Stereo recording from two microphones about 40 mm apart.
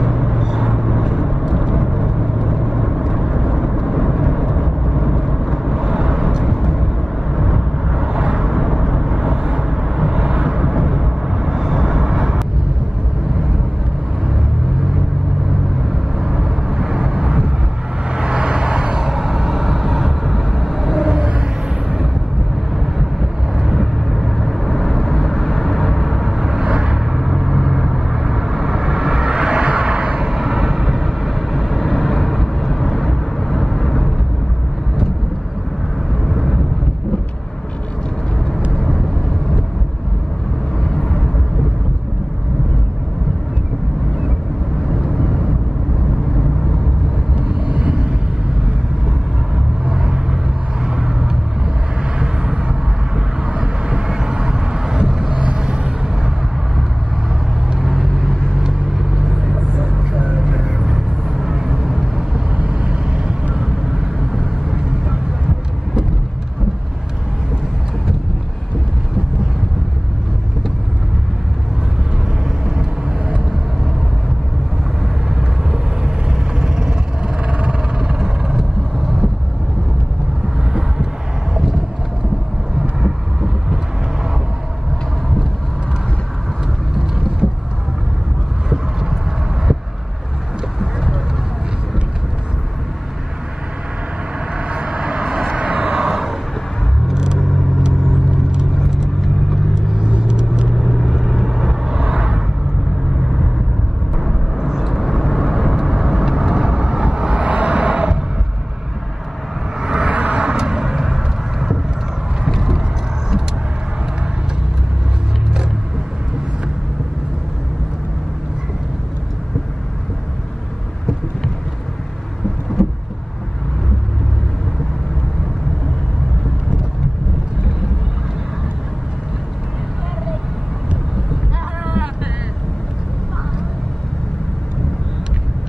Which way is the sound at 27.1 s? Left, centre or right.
Centre.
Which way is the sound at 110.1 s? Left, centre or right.
Right.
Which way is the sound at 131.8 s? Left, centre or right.
Right.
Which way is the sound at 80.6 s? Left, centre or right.
Centre.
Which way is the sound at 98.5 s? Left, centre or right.
Right.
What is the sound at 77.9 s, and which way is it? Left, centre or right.
Vehicle, centre.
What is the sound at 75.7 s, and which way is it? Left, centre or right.
Vehicle, centre.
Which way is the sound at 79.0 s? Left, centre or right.
Centre.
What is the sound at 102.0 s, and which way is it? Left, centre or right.
Vehicle, right.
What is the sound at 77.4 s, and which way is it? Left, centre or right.
Vehicle, right.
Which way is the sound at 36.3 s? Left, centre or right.
Centre.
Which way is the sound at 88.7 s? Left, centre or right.
Centre.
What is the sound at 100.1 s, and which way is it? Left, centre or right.
Vehicle, right.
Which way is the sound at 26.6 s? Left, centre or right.
Centre.